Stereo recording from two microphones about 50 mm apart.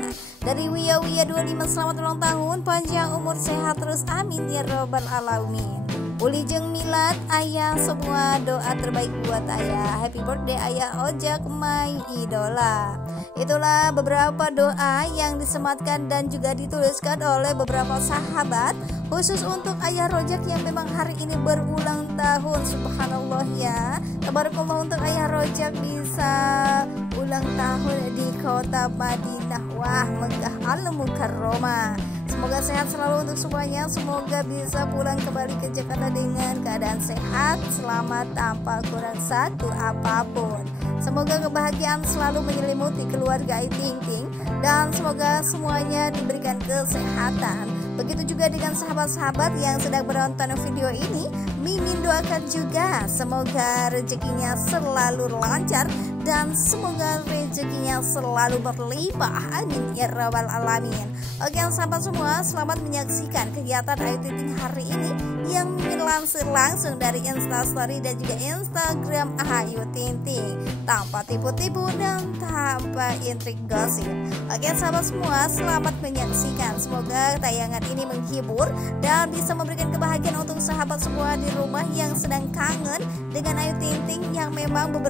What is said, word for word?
Dari Wia Wia dua puluh lima, selamat ulang tahun, panjang umur sehat terus, amin ya robbal alamin. Uli jeung milad ayah, semua doa terbaik buat ayah. Happy birthday ayah Ojak, my idola. Itulah beberapa doa yang disematkan dan juga dituliskan oleh beberapa sahabat khusus untuk ayah Rojak yang memang hari ini berulang tahun. Subhanallah ya, tabarakallah untuk ayah Rojak bisa ulang tahun di kota Madinah, wah Mekah Al-Mukarramah. Semoga sehat selalu untuk semuanya. Semoga bisa pulang kembali ke Jakarta dengan keadaan sehat, selamat, tanpa kurang satu apapun. Semoga kebahagiaan selalu menyelimuti keluarga Ayu Ting Ting, dan semoga semuanya diberikan kesehatan. Begitu juga dengan sahabat-sahabat yang sedang menonton video ini. Mimin doakan juga semoga rezekinya selalu lancar dan semoga rezekinya selalu berlimpah, amin ya rabbal alamin. Oke sahabat semua, selamat menyaksikan kegiatan Ayu Ting Ting hari ini yang Mimin lansir langsung dari Instastory dan juga Instagram Ayu Ting Ting, tanpa tipu-tipu dan tanpa intrik gosip. Oke sahabat semua, selamat menyaksikan. Semoga tayangan ini menghibur dan bisa memberikan kebahagiaan untuk sahabat semua di rumah yang sedang kangen dengan Ayu Ting Ting yang memang beberapa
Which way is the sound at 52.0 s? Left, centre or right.
Centre.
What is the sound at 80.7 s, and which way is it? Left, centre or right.
Music, left.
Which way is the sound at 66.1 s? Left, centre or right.
Left.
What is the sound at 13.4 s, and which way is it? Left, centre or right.
Speech, left.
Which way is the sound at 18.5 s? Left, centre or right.
Left.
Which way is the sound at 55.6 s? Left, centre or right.
Left.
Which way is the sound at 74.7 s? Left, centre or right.
Centre.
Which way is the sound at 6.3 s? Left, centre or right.
Left.